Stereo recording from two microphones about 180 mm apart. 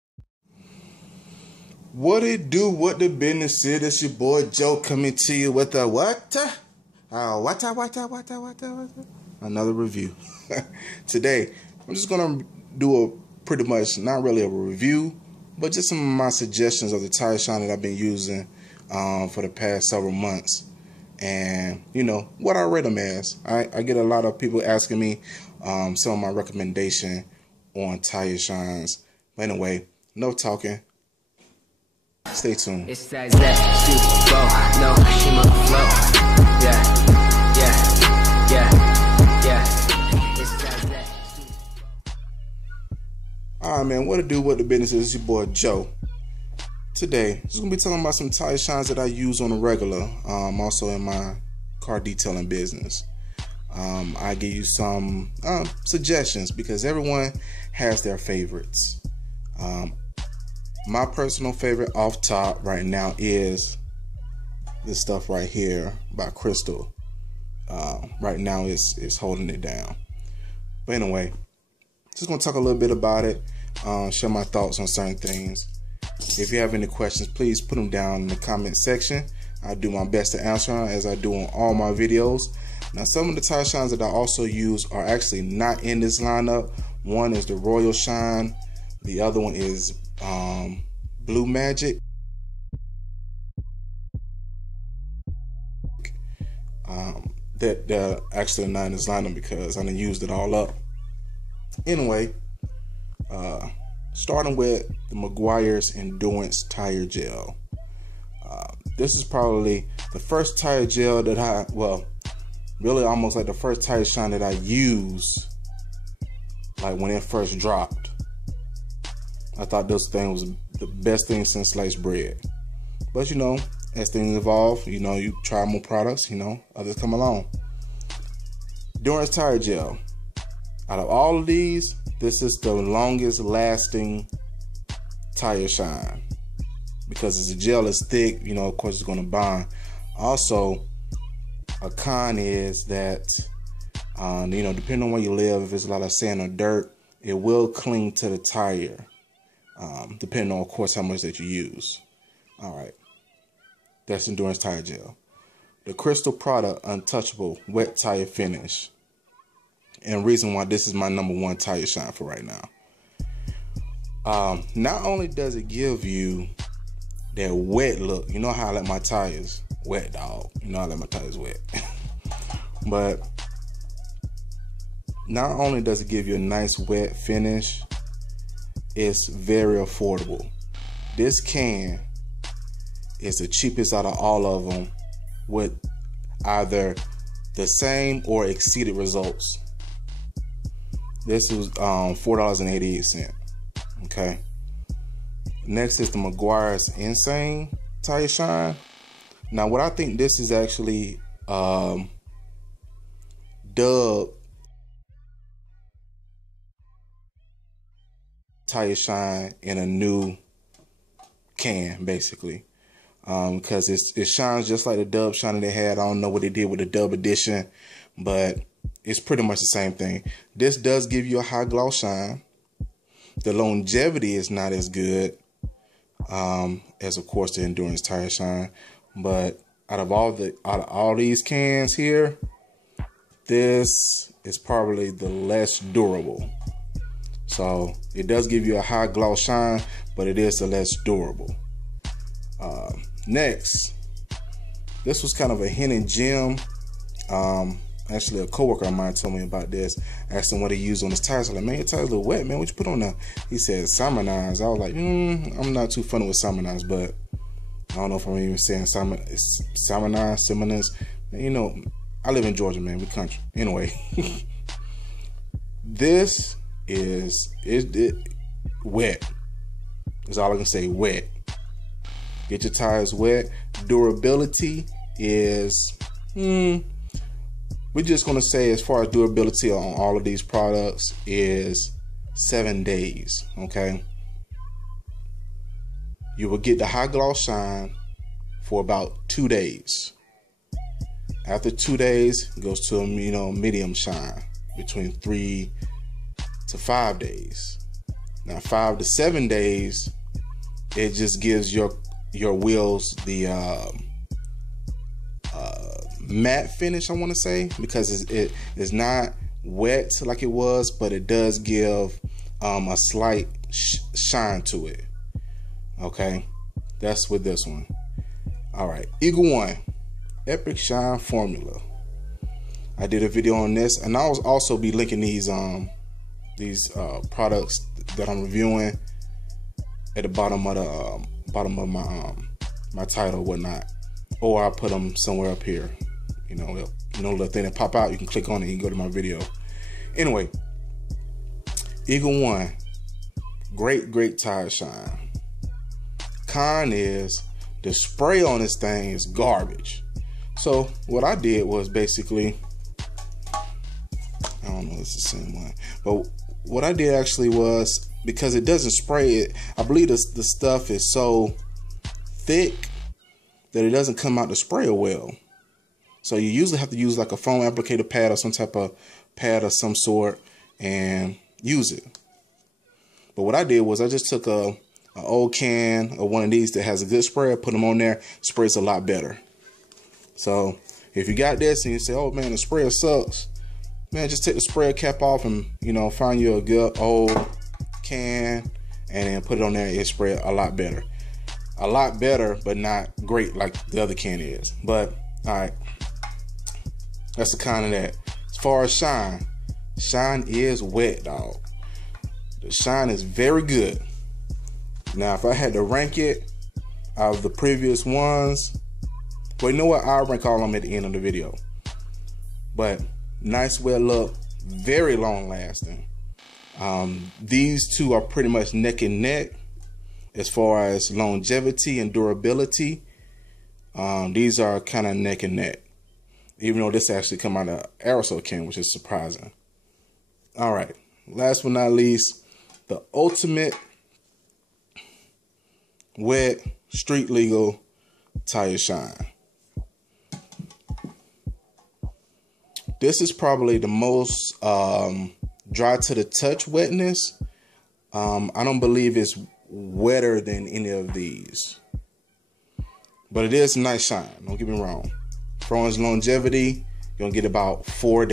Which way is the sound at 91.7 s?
Centre (ahead or behind).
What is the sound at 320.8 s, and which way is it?
Speech, 10° left (ahead or behind).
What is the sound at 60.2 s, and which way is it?
Music, centre (ahead or behind).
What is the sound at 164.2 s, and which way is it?
Speech, 10° right (ahead or behind).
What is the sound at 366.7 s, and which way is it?
Speech, 5° right (ahead or behind).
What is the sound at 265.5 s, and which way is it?
Music, 5° right (ahead or behind).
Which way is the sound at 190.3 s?
Centre (ahead or behind).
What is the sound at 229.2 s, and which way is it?
Speech, 10° left (ahead or behind).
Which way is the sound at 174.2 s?
Centre (ahead or behind).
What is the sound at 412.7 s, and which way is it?
Speech, 10° left (ahead or behind).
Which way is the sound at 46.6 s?
Centre (ahead or behind).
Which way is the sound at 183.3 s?
Centre (ahead or behind).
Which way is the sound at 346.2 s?
5° left (ahead or behind).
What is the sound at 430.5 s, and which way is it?
Speech, 10° left (ahead or behind).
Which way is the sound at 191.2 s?
10° right (ahead or behind).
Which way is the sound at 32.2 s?
Centre (ahead or behind).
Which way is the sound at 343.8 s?
5° left (ahead or behind).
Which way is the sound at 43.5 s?
10° left (ahead or behind).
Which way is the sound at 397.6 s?
5° left (ahead or behind).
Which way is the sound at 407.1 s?
Centre (ahead or behind).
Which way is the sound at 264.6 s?
5° left (ahead or behind).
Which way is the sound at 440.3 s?
20° left (ahead or behind).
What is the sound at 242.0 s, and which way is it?
Music, centre (ahead or behind).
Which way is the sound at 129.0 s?
10° right (ahead or behind).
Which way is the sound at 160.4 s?
5° right (ahead or behind).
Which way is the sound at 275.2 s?
10° left (ahead or behind).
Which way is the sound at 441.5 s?
5° left (ahead or behind).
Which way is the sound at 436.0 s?
Centre (ahead or behind).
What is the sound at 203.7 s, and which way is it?
Speech, 5° right (ahead or behind).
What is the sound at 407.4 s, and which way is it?
Speech, 15° left (ahead or behind).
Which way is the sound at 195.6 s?
10° right (ahead or behind).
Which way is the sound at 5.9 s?
25° left (ahead or behind).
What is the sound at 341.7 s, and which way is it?
Speech, 10° left (ahead or behind).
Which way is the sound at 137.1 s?
5° right (ahead or behind).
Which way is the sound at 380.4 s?
15° left (ahead or behind).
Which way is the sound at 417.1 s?
Centre (ahead or behind).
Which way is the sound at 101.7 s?
20° left (ahead or behind).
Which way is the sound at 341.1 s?
Centre (ahead or behind).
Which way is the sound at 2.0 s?
5° left (ahead or behind).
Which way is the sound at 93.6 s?
Centre (ahead or behind).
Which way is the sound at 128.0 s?
15° right (ahead or behind).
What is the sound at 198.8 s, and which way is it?
Speech, centre (ahead or behind).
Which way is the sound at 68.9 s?
10° right (ahead or behind).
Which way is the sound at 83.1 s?
5° right (ahead or behind).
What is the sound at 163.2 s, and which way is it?
Music, centre (ahead or behind).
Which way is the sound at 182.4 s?
Centre (ahead or behind).